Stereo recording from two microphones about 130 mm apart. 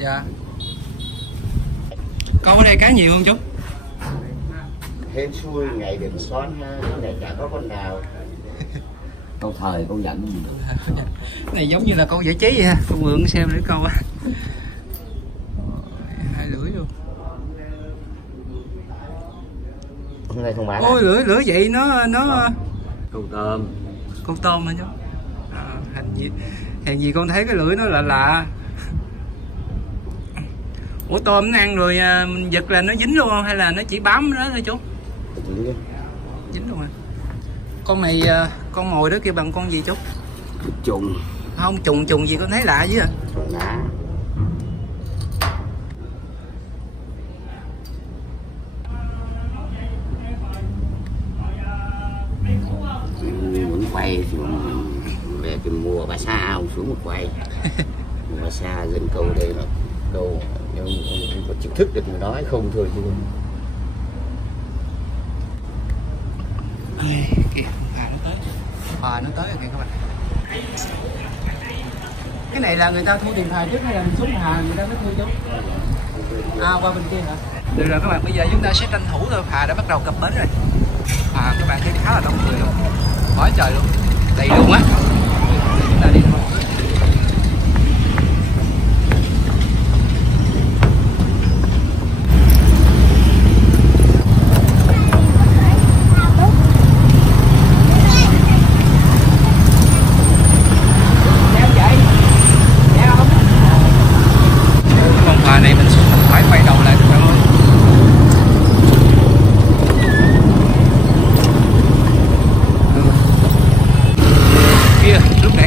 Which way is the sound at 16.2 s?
30° right (ahead or behind).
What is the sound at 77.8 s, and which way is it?
Speech, 10° right (ahead or behind).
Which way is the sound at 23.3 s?
Centre (ahead or behind).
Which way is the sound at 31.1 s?
20° right (ahead or behind).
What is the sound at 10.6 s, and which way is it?
Speech, 40° right (ahead or behind).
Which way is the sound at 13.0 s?
10° right (ahead or behind).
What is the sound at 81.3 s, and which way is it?
Speech, 15° right (ahead or behind).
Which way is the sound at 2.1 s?
70° right (ahead or behind).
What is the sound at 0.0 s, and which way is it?
Speech, 30° right (ahead or behind).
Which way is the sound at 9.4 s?
35° left (ahead or behind).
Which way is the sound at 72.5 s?
25° right (ahead or behind).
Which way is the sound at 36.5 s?
20° right (ahead or behind).